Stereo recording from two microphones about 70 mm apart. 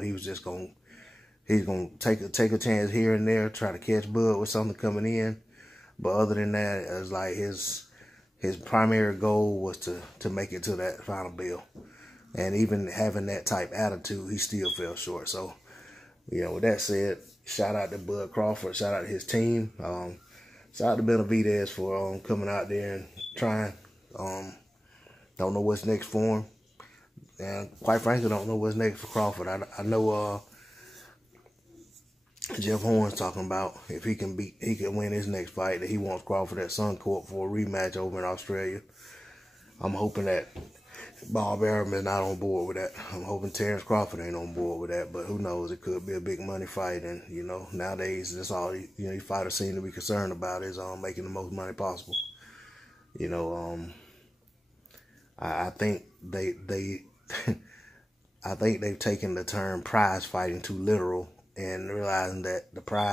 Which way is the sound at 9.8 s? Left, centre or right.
Centre.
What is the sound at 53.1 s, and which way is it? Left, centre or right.
Speech, centre.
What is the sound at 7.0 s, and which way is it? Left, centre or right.
Speech, left.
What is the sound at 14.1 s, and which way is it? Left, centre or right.
Speech, left.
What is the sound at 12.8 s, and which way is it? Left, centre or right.
Speech, left.